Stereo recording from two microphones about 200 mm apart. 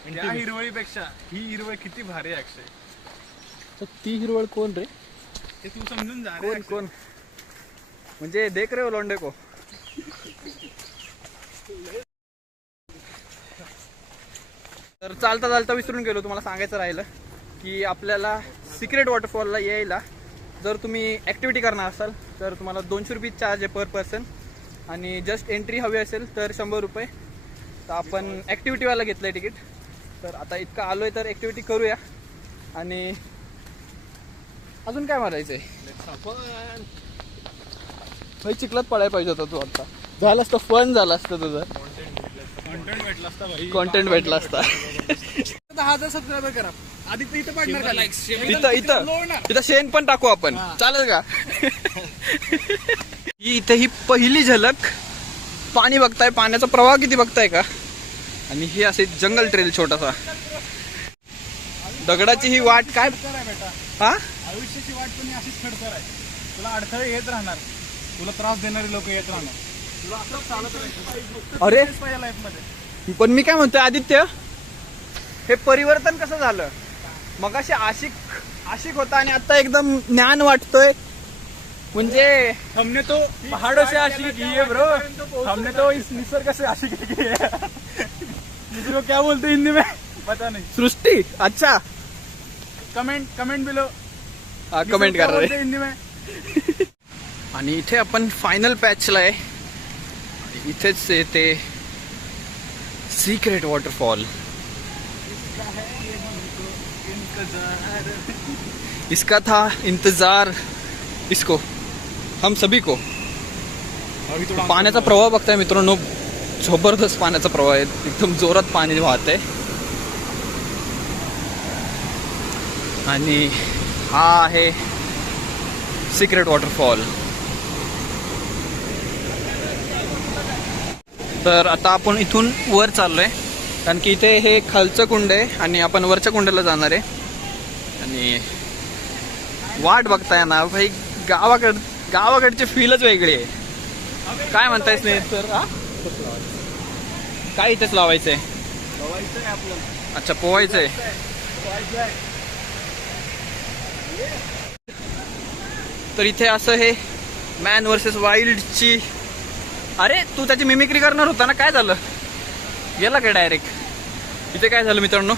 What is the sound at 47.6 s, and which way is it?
A man's voice, 40° left (ahead or behind).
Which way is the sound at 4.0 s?
30° left (ahead or behind).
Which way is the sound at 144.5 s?
5° left (ahead or behind).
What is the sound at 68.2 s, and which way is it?
Speech, 25° left (ahead or behind).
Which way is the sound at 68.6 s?
35° left (ahead or behind).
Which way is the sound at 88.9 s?
20° right (ahead or behind).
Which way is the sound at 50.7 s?
25° left (ahead or behind).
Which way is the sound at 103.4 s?
15° left (ahead or behind).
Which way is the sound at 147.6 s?
30° left (ahead or behind).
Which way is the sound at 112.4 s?
25° left (ahead or behind).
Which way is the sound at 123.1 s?
15° left (ahead or behind).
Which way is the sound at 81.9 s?
20° left (ahead or behind).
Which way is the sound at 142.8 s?
30° left (ahead or behind).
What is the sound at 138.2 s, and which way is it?
Speech, 15° left (ahead or behind).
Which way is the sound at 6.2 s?
5° right (ahead or behind).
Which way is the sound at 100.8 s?
15° left (ahead or behind).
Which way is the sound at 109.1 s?
20° left (ahead or behind).